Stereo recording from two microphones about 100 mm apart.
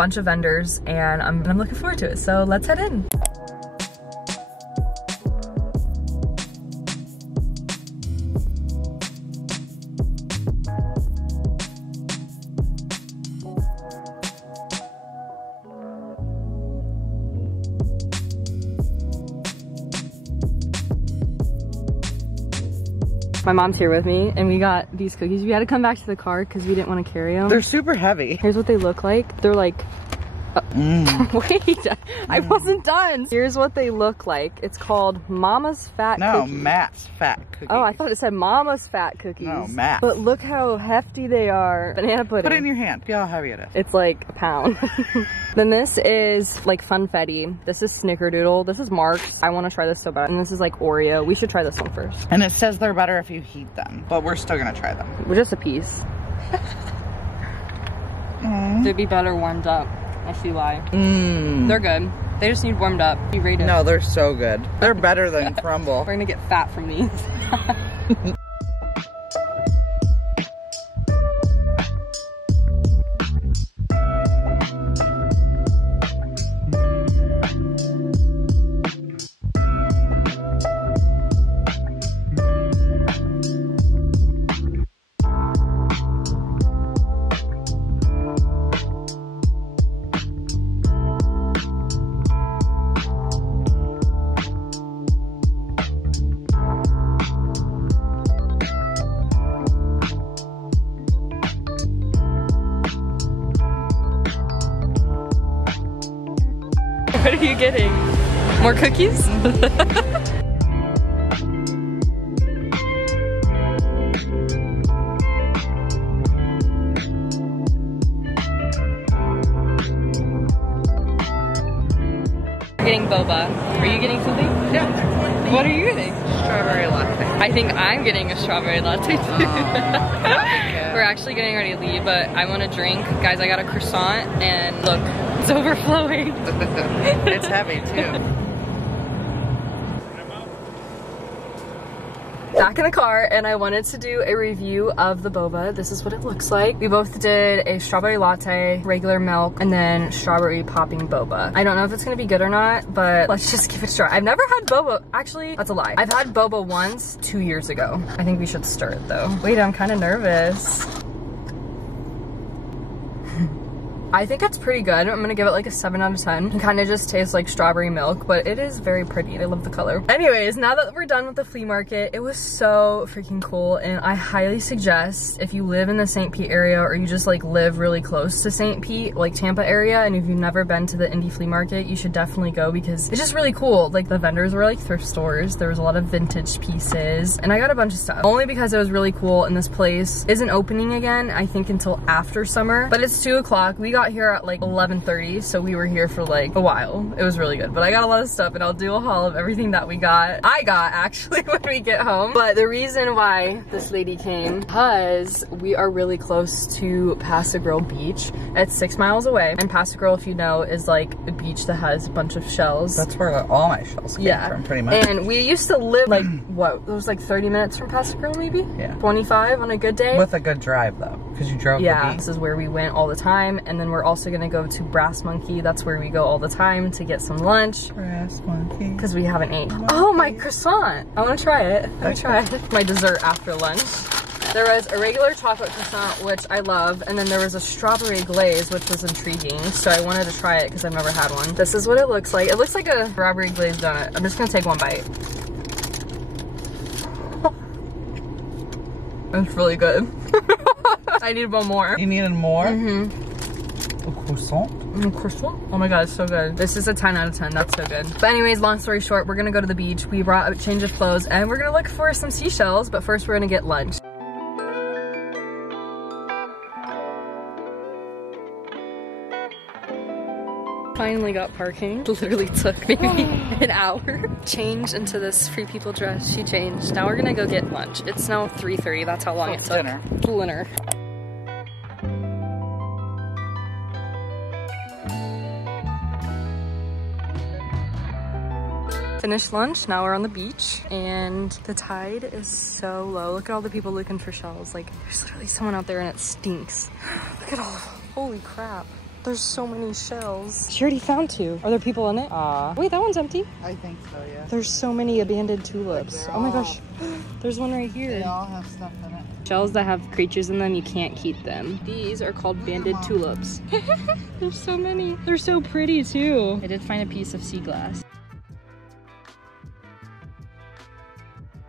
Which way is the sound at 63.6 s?
15° right (ahead or behind).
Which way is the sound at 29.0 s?
20° right (ahead or behind).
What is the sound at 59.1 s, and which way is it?
Speech, 15° left (ahead or behind).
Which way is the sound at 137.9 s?
15° left (ahead or behind).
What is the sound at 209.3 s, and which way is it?
Speech, 20° left (ahead or behind).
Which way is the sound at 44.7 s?
15° left (ahead or behind).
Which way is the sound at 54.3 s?
5° left (ahead or behind).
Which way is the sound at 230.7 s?
25° left (ahead or behind).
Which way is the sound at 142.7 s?
25° left (ahead or behind).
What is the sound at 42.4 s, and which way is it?
Speech, 20° left (ahead or behind).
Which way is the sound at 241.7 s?
25° left (ahead or behind).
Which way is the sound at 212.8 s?
20° right (ahead or behind).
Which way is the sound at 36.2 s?
15° left (ahead or behind).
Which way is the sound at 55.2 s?
20° right (ahead or behind).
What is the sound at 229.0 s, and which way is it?
Speech, 20° left (ahead or behind).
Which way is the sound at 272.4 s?
15° right (ahead or behind).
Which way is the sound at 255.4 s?
20° left (ahead or behind).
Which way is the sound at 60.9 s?
20° right (ahead or behind).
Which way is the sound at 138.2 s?
20° left (ahead or behind).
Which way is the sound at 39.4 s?
15° left (ahead or behind).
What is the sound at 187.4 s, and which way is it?
Speech, 20° left (ahead or behind).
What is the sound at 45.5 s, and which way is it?
Speech, 25° right (ahead or behind).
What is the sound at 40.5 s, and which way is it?
Speech, 25° right (ahead or behind).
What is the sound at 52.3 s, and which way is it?
Speech, 15° left (ahead or behind).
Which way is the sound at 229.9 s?
20° left (ahead or behind).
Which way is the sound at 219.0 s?
25° left (ahead or behind).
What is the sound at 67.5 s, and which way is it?
Chicken, 15° right (ahead or behind).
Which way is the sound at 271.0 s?
15° left (ahead or behind).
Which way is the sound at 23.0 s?
Centre (ahead or behind).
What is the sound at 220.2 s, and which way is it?
Speech, 15° right (ahead or behind).